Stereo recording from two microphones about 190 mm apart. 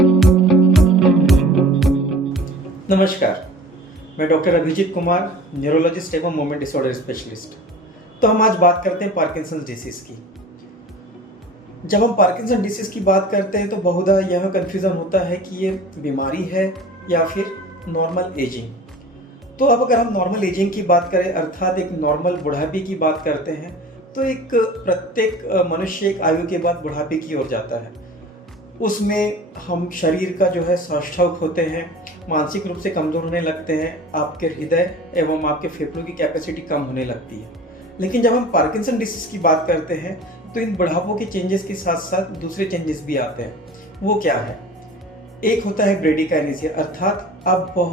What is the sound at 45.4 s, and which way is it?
Speech, 45° left (ahead or behind).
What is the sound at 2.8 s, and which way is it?
Speech, 45° left (ahead or behind).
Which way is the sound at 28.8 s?
45° left (ahead or behind).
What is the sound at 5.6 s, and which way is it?
Speech, 45° left (ahead or behind).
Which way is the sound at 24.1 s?
45° left (ahead or behind).